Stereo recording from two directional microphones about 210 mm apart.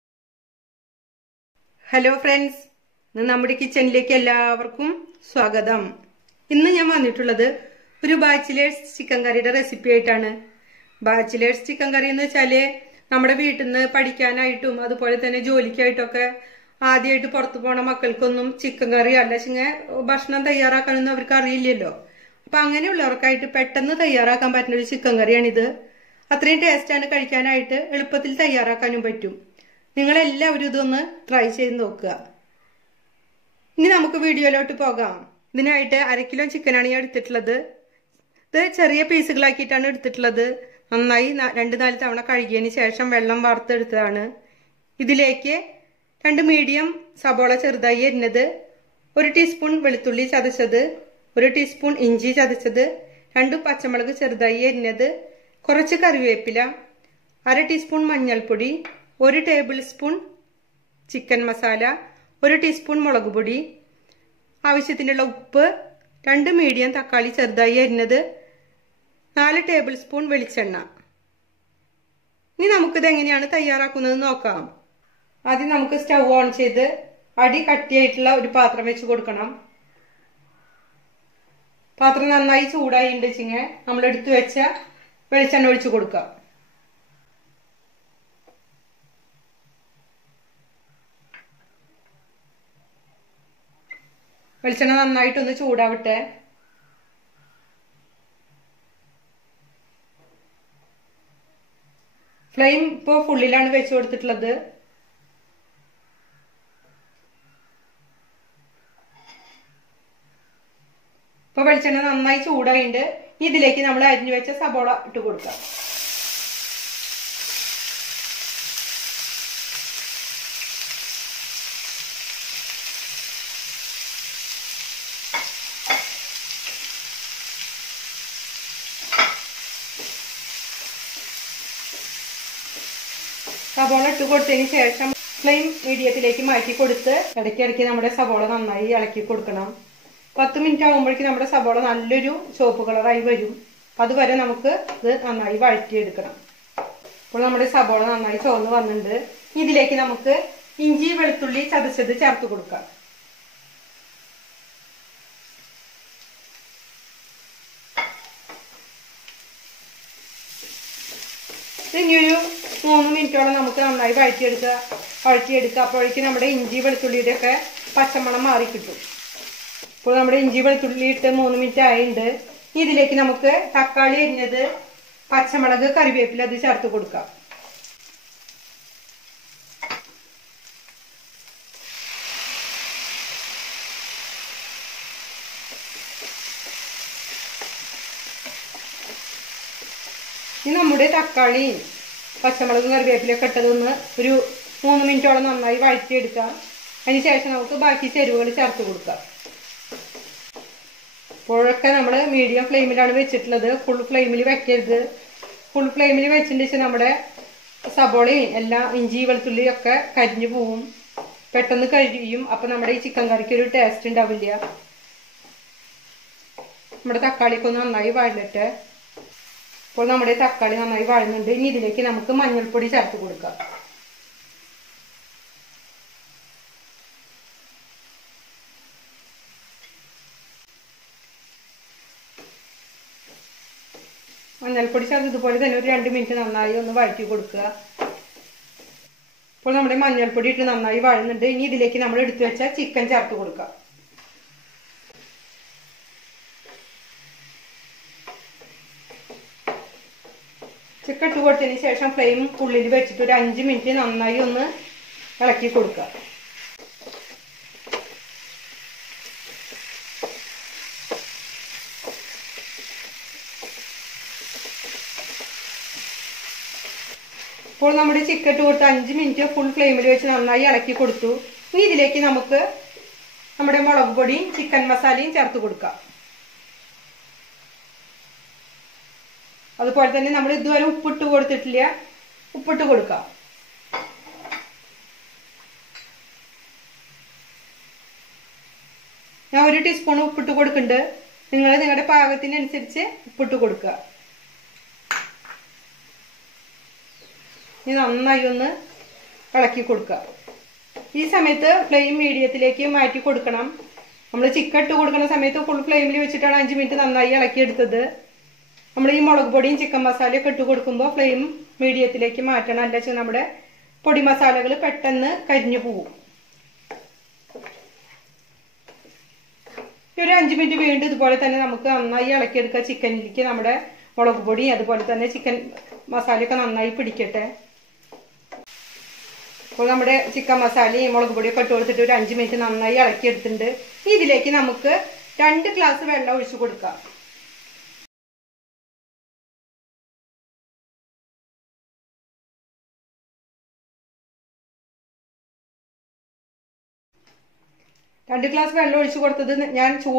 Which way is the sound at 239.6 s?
40° right (ahead or behind).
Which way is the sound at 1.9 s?
45° right (ahead or behind).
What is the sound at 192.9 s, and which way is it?
A woman's voice, 45° right (ahead or behind).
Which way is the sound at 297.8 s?
45° right (ahead or behind).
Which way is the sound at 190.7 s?
45° right (ahead or behind).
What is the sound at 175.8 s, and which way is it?
Speech, 50° right (ahead or behind).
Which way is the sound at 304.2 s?
40° right (ahead or behind).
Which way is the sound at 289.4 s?
45° right (ahead or behind).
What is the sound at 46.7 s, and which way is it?
A woman's voice, 50° right (ahead or behind).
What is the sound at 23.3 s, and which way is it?
A woman's voice, 45° right (ahead or behind).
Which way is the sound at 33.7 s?
40° right (ahead or behind).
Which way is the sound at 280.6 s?
35° right (ahead or behind).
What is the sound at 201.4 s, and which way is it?
A woman's voice, 40° right (ahead or behind).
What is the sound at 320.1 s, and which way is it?
A woman's voice, 40° right (ahead or behind).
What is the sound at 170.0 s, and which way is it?
Sizzle, 40° right (ahead or behind).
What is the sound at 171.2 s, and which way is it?
Speech, 45° right (ahead or behind).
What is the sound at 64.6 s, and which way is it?
A woman's voice, 50° right (ahead or behind).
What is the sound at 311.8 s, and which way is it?
A woman's voice, 45° right (ahead or behind).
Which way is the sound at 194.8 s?
45° right (ahead or behind).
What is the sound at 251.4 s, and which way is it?
Speech, 40° right (ahead or behind).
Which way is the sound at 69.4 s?
50° right (ahead or behind).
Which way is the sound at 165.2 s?
45° right (ahead or behind).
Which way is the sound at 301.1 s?
45° right (ahead or behind).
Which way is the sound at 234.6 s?
45° right (ahead or behind).